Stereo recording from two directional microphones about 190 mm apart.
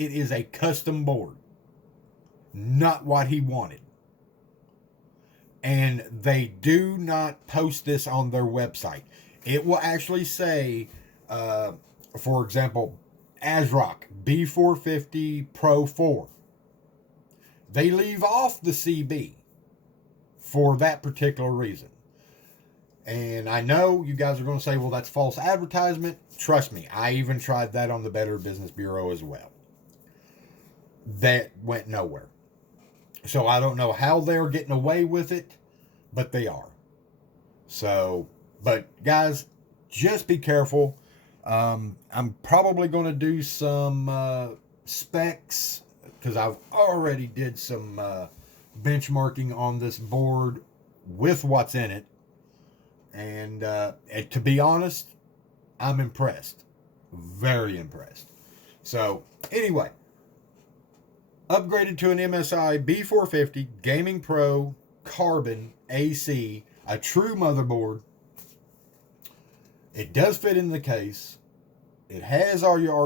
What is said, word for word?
It is a custom board. Not what he wanted. And they do not post this on their website. It will actually say, uh, for example, ASRock B four fifty Pro four. They leave off the C B for that particular reason. And I know you guys are going to say, well, that's false advertisement. Trust me, I even tried that on the Better Business Bureau as well. That went nowhere. So I don't know how they're getting away with it, but they are. So, but guys, just be careful. Um, I'm probably going to do some uh, specs because I've already did some uh, benchmarking on this board with what's in it. And uh, to be honest, I'm impressed. Very impressed. So, anyway, upgraded to an M S I B four fifty Gaming Pro Carbon A C, a true motherboard. It does fit in the case. It has all your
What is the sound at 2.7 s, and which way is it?
Speech, 45° right (ahead or behind).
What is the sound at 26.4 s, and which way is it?
Speech, 45° right (ahead or behind).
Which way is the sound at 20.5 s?
40° right (ahead or behind).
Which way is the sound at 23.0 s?
40° right (ahead or behind).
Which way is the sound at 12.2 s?
40° right (ahead or behind).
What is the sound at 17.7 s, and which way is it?
Speech, 40° right (ahead or behind).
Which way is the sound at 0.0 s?
45° right (ahead or behind).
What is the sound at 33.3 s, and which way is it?
Speech, 45° right (ahead or behind).